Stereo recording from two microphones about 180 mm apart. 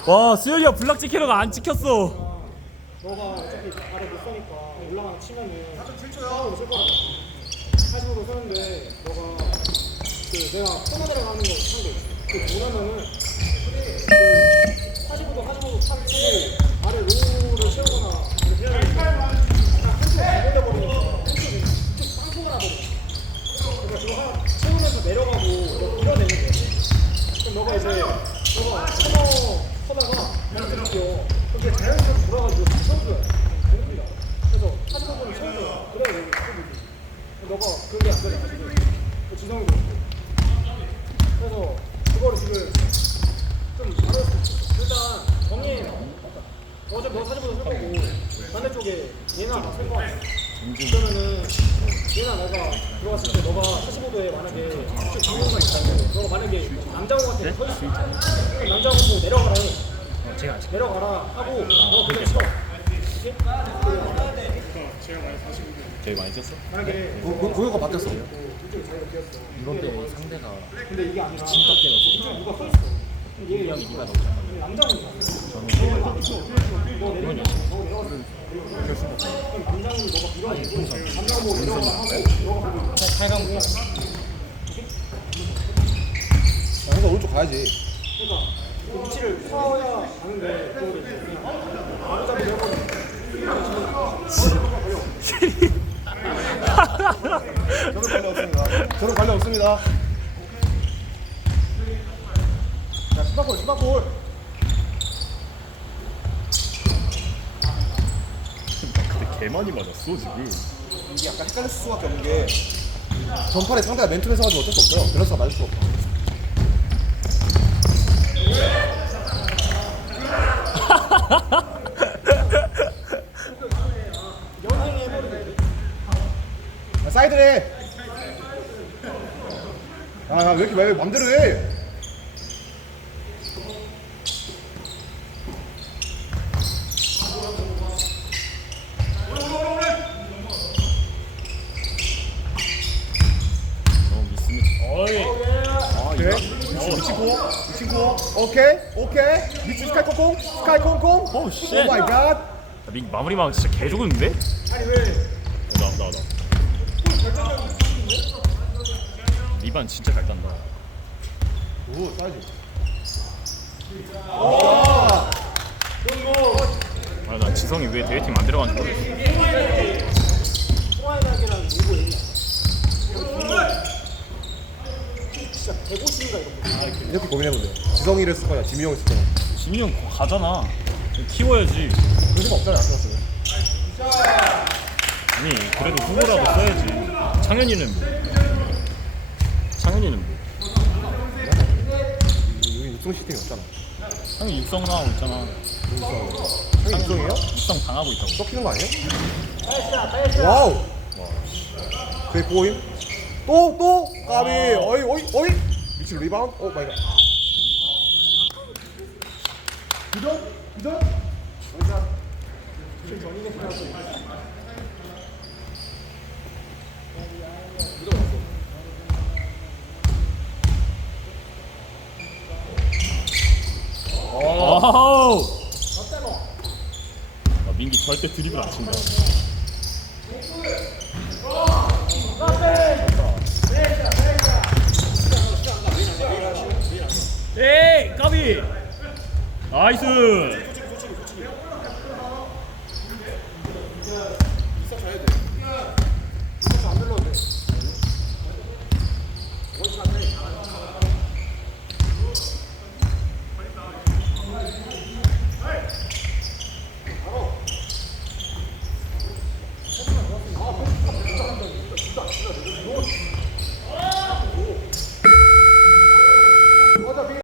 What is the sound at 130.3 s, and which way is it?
Speech, 50° right (ahead or behind).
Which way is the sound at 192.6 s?
30° right (ahead or behind).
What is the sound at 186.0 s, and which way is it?
Speech, 50° left (ahead or behind).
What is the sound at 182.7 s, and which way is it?
Speech, 55° right (ahead or behind).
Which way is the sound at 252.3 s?
15° left (ahead or behind).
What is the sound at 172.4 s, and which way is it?
Basketball bounce, 10° right (ahead or behind).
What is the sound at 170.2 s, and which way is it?
Basketball bounce, 35° right (ahead or behind).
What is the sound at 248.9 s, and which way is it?
Basketball bounce, 25° right (ahead or behind).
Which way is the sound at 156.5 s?
10° left (ahead or behind).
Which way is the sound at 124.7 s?
Centre (ahead or behind).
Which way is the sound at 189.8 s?
25° right (ahead or behind).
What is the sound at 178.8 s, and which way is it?
Speech, 5° right (ahead or behind).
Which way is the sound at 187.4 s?
60° right (ahead or behind).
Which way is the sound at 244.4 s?
20° right (ahead or behind).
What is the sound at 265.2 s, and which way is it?
Music, 60° left (ahead or behind).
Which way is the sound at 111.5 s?
35° right (ahead or behind).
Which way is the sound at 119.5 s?
60° right (ahead or behind).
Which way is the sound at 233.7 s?
60° left (ahead or behind).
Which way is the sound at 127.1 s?
50° right (ahead or behind).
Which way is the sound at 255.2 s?
25° right (ahead or behind).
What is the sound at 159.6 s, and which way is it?
Speech, 55° right (ahead or behind).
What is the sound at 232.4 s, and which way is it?
Basketball bounce, 20° left (ahead or behind).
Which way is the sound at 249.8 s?
10° left (ahead or behind).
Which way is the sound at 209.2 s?
25° left (ahead or behind).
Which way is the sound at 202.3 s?
15° right (ahead or behind).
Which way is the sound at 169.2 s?
35° right (ahead or behind).